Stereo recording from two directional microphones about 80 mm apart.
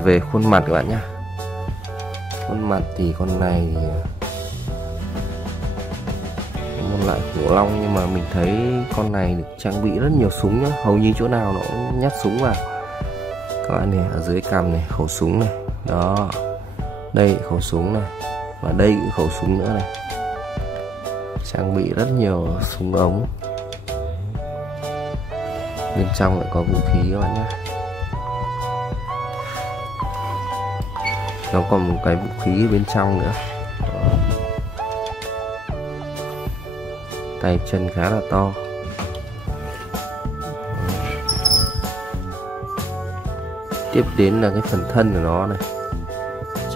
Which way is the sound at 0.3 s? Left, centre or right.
Centre.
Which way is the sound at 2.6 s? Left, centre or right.
Right.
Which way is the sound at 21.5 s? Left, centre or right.
Right.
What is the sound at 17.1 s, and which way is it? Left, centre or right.
Speech, right.